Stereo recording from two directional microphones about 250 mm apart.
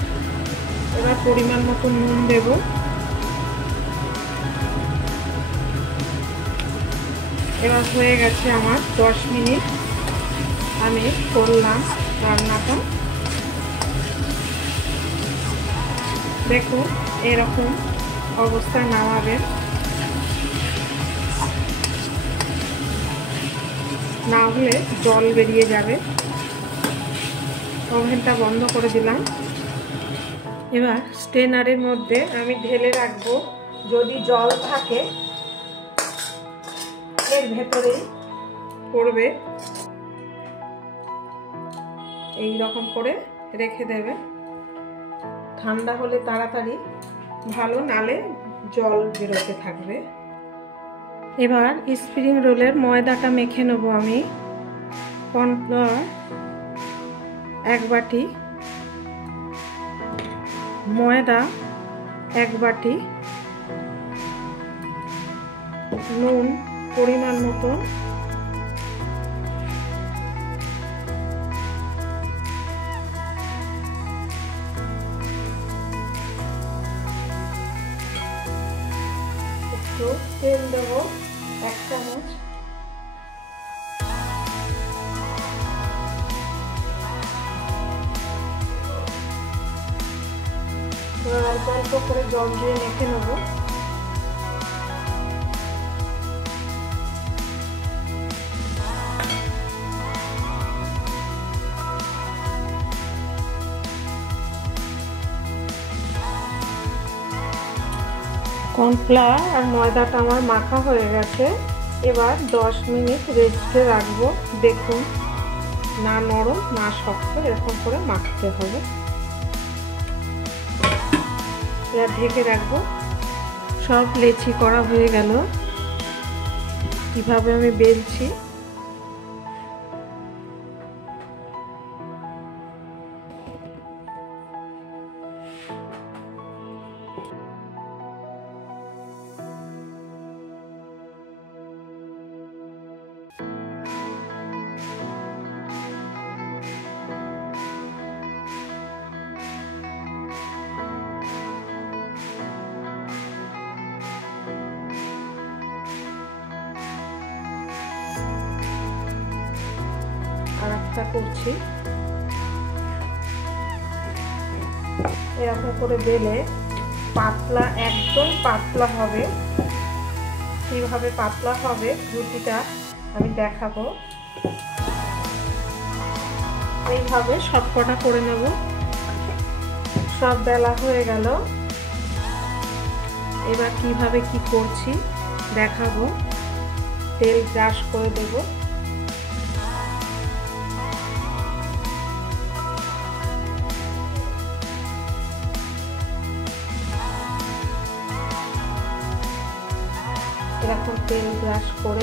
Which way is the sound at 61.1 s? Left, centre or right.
Right.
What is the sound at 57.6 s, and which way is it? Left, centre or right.
A woman's voice, right.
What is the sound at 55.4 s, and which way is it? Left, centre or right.
A woman's voice, right.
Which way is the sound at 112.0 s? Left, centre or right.
Right.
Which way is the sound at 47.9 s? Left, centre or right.
Right.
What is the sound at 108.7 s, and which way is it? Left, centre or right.
Speech, right.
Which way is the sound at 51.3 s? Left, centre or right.
Right.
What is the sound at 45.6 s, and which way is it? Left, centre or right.
A woman's voice, centre.